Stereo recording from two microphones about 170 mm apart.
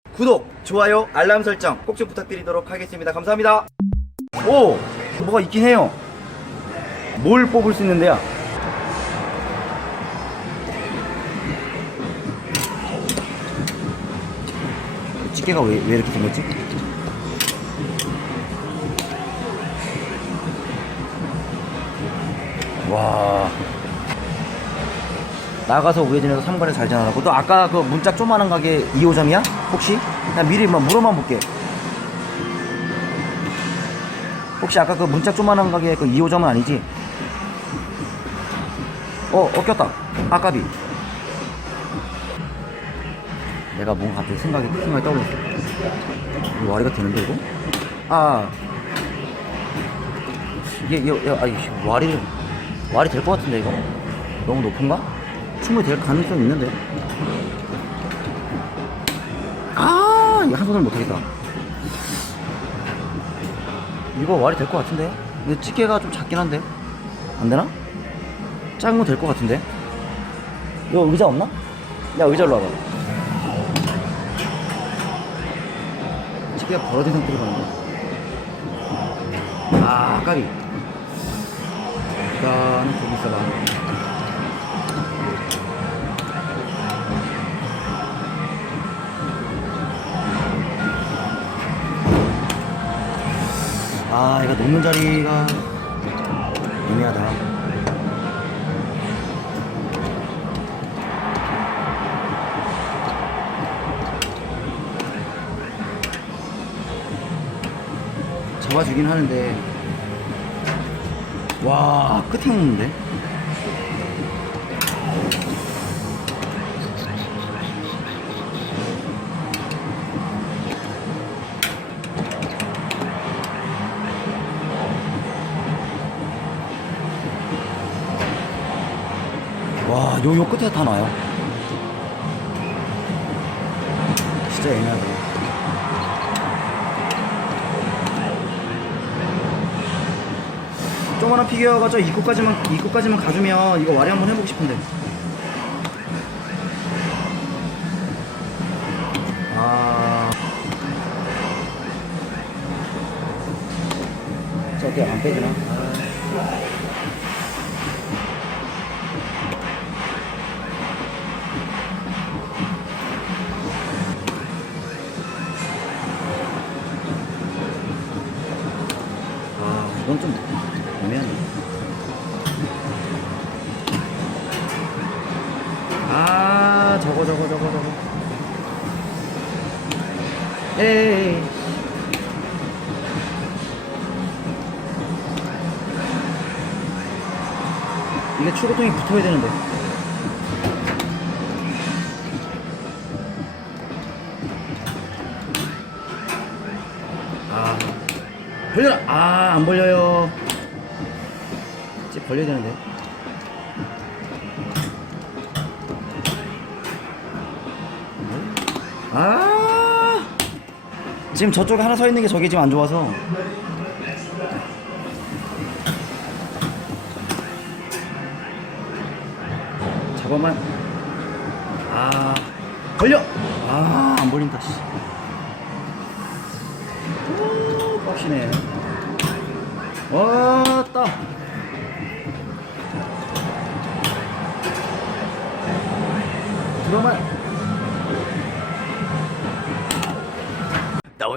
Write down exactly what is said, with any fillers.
구독, 좋아요, 알람 설정 꼭 좀 부탁드리도록 하겠습니다. 감사합니다. 오! 뭐가 있긴 해요. 뭘 뽑을 수 있는데요? 집게가 왜, 왜 이렇게 생겼지? 와, 나가서 우회전해서 삼 번에 잘 지나가고. 너 아까 그 문짝 조만한 가게 이 호점이야? 혹시? 나 미리 막 물어만 볼게. 혹시 아까 그 문짝 조만한 가게 그 이 호점은 아니지? 어, 어 꼈다. 아까비. 내가 뭔가 갑자기 생각이 생각이 떠올랐어. 이거 와리가 되는데 이거? 아, 이게 이게 아이 와리 와리 될 것 같은데 이거? 너무 높은가? 충분히 될 가능성이 있는데. 아, 한 손을 못 하겠다. 이거 와리 될 것 같은데? 이거 집게가 좀 작긴 한데 안 되나? 작은 거 될 것 같은데? 이거 의자 없나? 야, 의자로 와봐. 집게가 벌어진 상태로 가는데. 아, 까비. 일단 거기 있어봐. 아, 이거 놓는 자리가 애매하다. 잡아주긴 하는데, 와, 끝에 놓는데? 와, 요, 요 끝에 다 놔요. 진짜 애매하다. 조그만한 피규어가 저 입구까지만, 입구까지만 가주면 이거 와리 한번 해보고 싶은데. 아. 저 어때? 안 빼지나? 아. 이건 좀 애매하네. 아, 저거 저거 저거 저거. 에이. 이게 출구통이 붙어야 되는데. 아. 벌려라! 아, 안 벌려요. 이제 벌려야 되는데. 아, 지금 저쪽에 하나 서 있는 게 저게 지금 안 좋아서. 잡아만. 아, 벌려! 아, 안 벌린다, 씨. 빡시네. 왔다. 들어만.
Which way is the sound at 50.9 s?
10° left (ahead or behind).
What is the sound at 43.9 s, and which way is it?
Speech, 15° left (ahead or behind).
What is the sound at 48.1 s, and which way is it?
Speech, 15° left (ahead or behind).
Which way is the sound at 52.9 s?
Centre (ahead or behind).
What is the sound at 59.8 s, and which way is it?
Wail, 20° left (ahead or behind).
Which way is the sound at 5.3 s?
Centre (ahead or behind).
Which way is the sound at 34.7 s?
15° left (ahead or behind).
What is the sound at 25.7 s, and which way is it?
Speech, 5° left (ahead or behind).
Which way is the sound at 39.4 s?
10° left (ahead or behind).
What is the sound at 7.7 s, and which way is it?
Speech, 10° right (ahead or behind).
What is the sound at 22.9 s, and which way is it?
Speech, 10° left (ahead or behind).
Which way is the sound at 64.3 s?
5° left (ahead or behind).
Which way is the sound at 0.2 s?
Centre (ahead or behind).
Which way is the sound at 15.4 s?
15° left (ahead or behind).